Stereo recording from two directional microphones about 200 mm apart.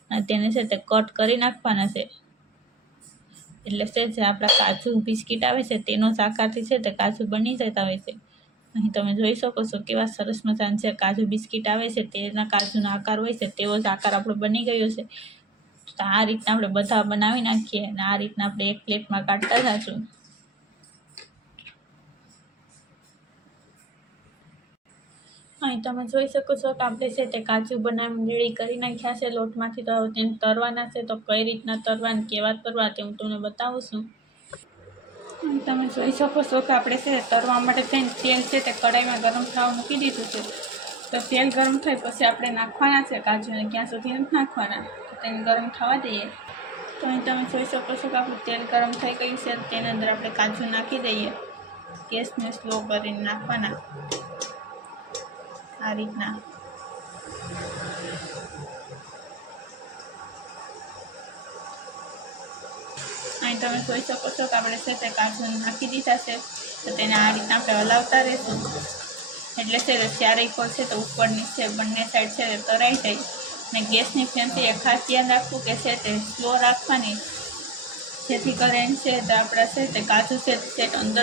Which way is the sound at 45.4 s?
30° right (ahead or behind).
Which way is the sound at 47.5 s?
30° right (ahead or behind).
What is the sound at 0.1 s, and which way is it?
Speech, 30° right (ahead or behind).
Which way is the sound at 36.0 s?
25° right (ahead or behind).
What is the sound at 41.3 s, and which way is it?
Speech, 30° right (ahead or behind).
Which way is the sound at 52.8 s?
40° right (ahead or behind).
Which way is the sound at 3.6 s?
30° right (ahead or behind).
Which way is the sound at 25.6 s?
25° right (ahead or behind).